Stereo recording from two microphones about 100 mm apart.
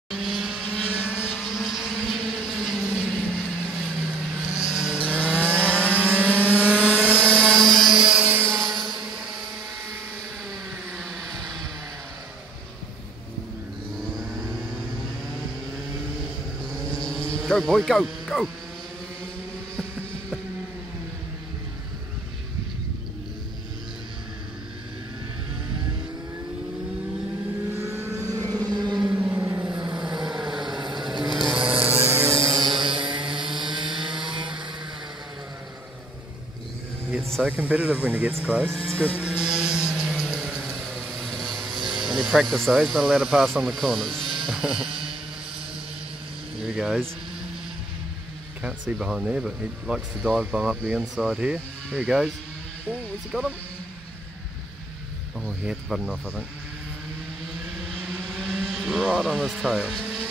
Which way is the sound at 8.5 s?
Centre (ahead or behind).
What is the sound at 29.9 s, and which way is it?
Vehicle, 10° right (ahead or behind).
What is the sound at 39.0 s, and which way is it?
Vehicle, 15° left (ahead or behind).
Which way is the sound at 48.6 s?
10° right (ahead or behind).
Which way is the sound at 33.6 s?
50° right (ahead or behind).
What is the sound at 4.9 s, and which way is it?
Chainsaw, 15° left (ahead or behind).